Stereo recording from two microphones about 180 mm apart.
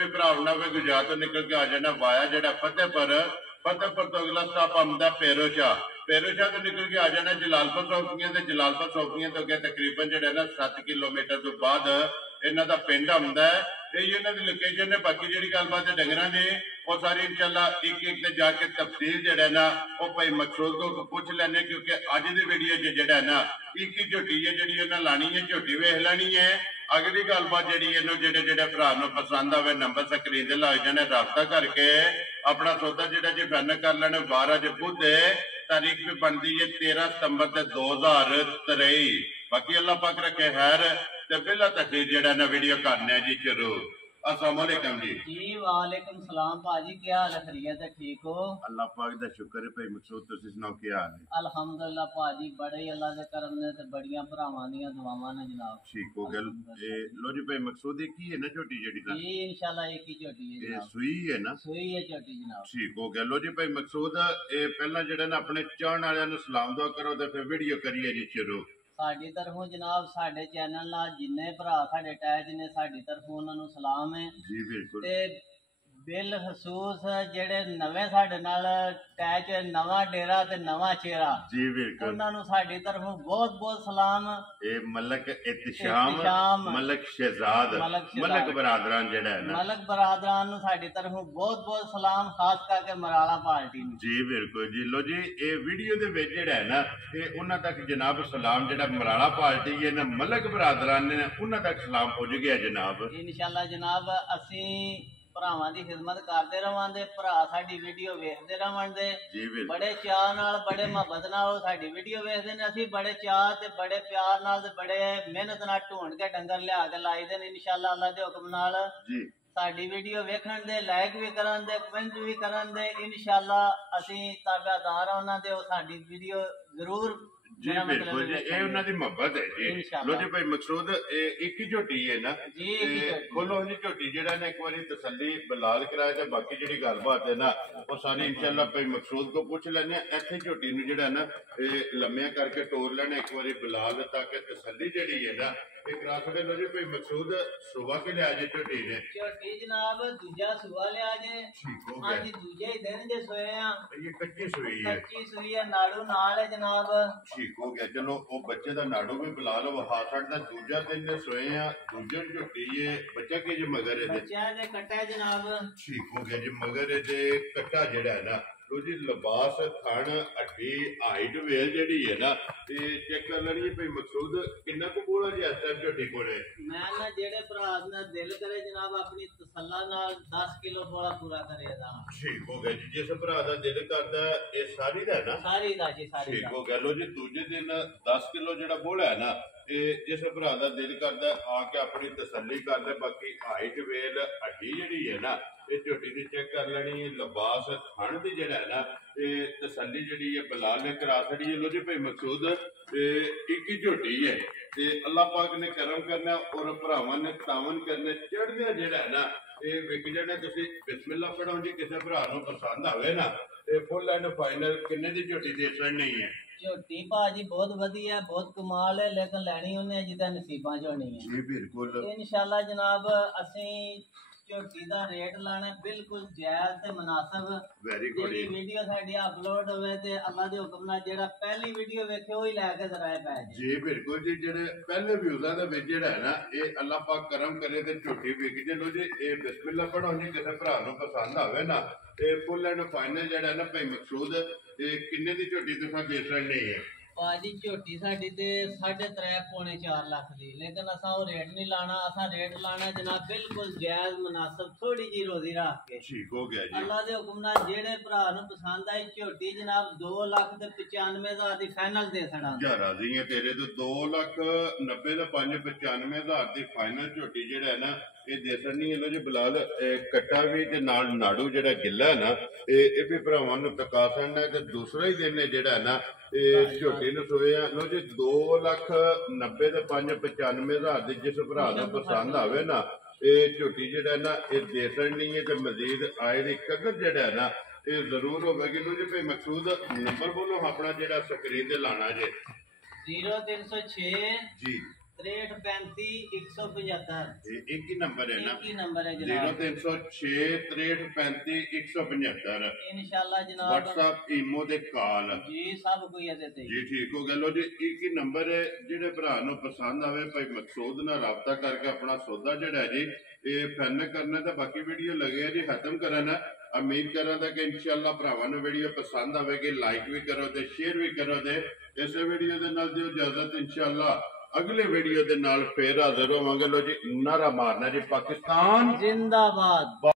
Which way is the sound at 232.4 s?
60° left (ahead or behind).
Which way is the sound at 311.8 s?
60° left (ahead or behind).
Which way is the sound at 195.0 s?
15° left (ahead or behind).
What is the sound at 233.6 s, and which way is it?
A man's voice, 25° left (ahead or behind).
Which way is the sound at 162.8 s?
40° left (ahead or behind).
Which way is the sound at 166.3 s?
60° left (ahead or behind).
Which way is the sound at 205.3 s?
30° left (ahead or behind).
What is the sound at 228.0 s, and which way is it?
A man's voice, 55° left (ahead or behind).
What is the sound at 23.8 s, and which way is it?
A man's voice, 5° right (ahead or behind).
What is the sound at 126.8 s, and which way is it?
A man's voice, 5° left (ahead or behind).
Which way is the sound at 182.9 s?
40° left (ahead or behind).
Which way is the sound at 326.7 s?
20° left (ahead or behind).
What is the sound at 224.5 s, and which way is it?
A man's voice, 35° left (ahead or behind).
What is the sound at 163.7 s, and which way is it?
A man's voice, 60° left (ahead or behind).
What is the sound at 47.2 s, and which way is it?
A man's voice, 5° left (ahead or behind).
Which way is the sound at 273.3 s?
30° left (ahead or behind).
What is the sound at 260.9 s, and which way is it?
A man's voice, 55° left (ahead or behind).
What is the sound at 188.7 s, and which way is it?
Speech, 40° left (ahead or behind).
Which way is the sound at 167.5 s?
50° left (ahead or behind).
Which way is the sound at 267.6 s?
45° left (ahead or behind).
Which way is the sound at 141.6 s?
65° left (ahead or behind).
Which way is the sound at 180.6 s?
55° left (ahead or behind).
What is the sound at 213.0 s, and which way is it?
A man's voice, 40° left (ahead or behind).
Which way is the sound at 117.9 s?
Centre (ahead or behind).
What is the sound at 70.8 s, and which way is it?
Speech, 5° left (ahead or behind).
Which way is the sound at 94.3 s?
5° right (ahead or behind).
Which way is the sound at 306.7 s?
55° left (ahead or behind).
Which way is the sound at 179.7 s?
40° left (ahead or behind).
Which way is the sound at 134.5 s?
20° left (ahead or behind).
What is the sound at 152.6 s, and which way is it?
A man's voice, 15° left (ahead or behind).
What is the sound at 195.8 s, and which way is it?
A man's voice, 35° left (ahead or behind).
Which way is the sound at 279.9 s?
10° right (ahead or behind).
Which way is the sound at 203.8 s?
40° left (ahead or behind).